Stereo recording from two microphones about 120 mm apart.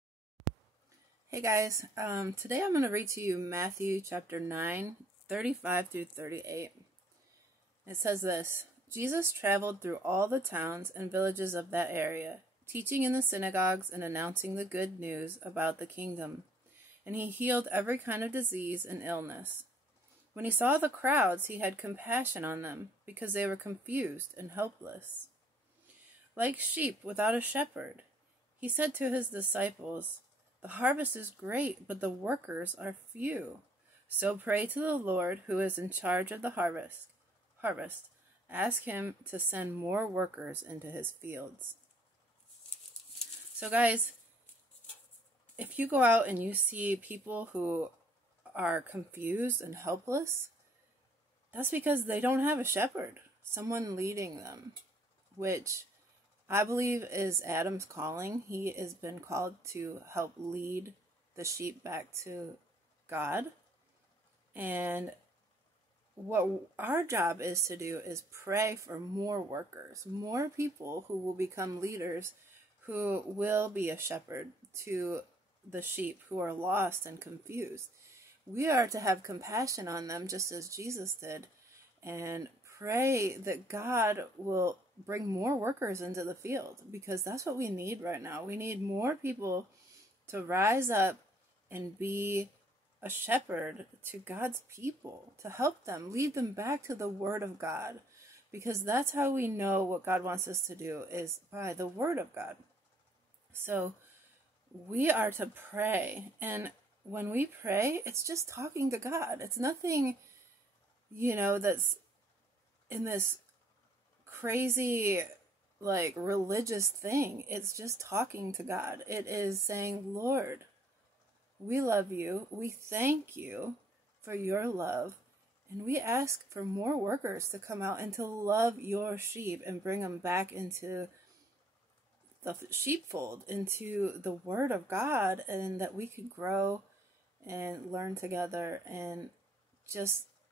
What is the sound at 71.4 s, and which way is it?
Speech, 25° right (ahead or behind).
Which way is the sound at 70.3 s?
25° right (ahead or behind).